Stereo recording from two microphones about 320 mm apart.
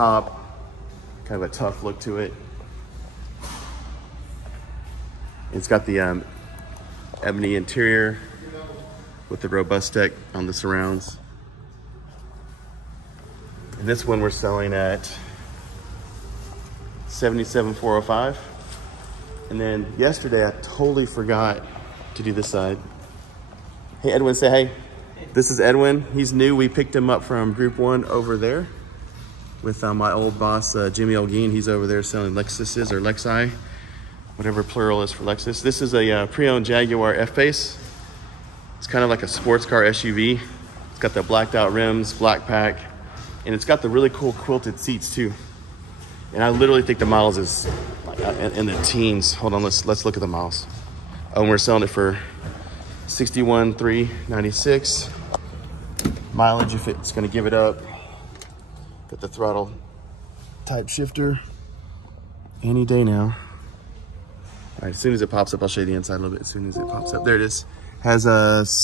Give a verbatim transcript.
top, kind of a tough look to it. It's got the um, ebony interior with the Robustech on the surrounds. And this one we're selling at seventy-seven thousand four hundred five dollars. And then yesterday I totally forgot to do this side. Hey Edwin, say hey. This is Edwin. He's new. We picked him up from Group One over there with uh, my old boss, uh, Jimmy Olguin. He's over there selling Lexuses or Lexi, whatever plural is for Lexus. This is a uh, pre-owned Jaguar F-Pace. It's kind of like a sports car S U V. It's got the blacked out rims, black pack, and it's got the really cool quilted seats too. And I literally think the miles is like in the teens. Hold on, let's let's look at the miles. Oh, and we're selling it for sixty-one thousand three hundred ninety-six. Mileage, if it's gonna give it up. Got the throttle type shifter any day now. All right, as soon as it pops up, I'll show you the inside a little bit. As soon as it pops up, there it is. Has a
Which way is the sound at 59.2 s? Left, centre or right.
Centre.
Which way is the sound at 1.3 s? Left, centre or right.
Centre.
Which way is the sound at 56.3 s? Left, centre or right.
Centre.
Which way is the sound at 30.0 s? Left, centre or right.
Centre.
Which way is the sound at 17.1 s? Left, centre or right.
Centre.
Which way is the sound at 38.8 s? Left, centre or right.
Centre.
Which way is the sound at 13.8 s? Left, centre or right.
Centre.